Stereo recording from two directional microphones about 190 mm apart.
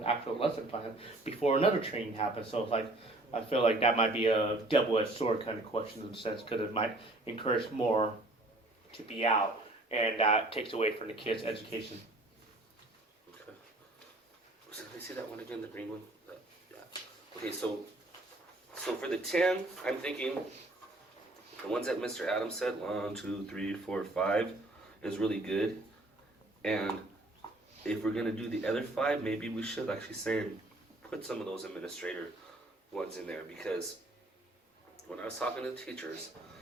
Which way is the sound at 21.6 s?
5° left (ahead or behind).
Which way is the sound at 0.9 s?
35° left (ahead or behind).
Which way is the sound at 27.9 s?
5° left (ahead or behind).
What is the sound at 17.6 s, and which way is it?
Speech, 10° left (ahead or behind).